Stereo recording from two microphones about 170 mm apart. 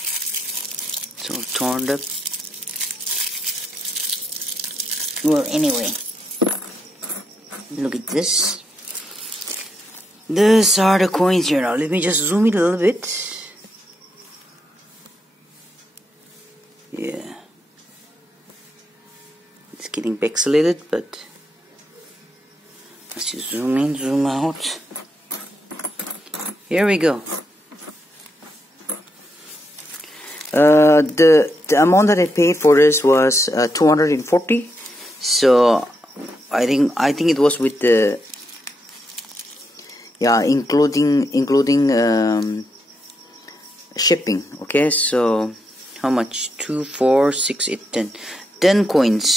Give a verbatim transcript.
So torn up. Well, anyway, look at this. These are the coins here now. Let me just zoom it a little bit. Yeah. It's getting pixelated, but let's just zoom in, zoom out. Here we go. Uh, the the amount that I paid for this was uh, two hundred forty. So I think I think it was with the yeah including including um, shipping. Okay, so how much? Two, four, six, eight, ten, ten coins.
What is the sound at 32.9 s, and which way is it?
Speech, 15° left (ahead or behind).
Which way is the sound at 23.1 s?
5° right (ahead or behind).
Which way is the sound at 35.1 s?
Centre (ahead or behind).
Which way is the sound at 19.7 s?
5° right (ahead or behind).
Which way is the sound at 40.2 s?
20° left (ahead or behind).